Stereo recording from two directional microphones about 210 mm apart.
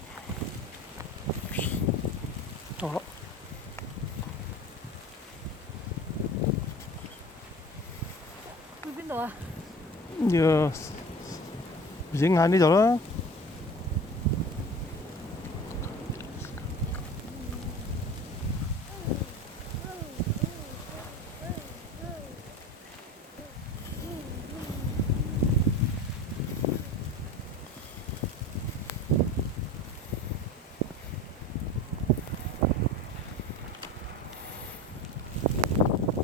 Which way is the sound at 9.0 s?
10° right (ahead or behind).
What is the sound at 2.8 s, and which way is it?
Speech, 5° right (ahead or behind).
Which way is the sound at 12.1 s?
15° left (ahead or behind).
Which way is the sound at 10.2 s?
15° left (ahead or behind).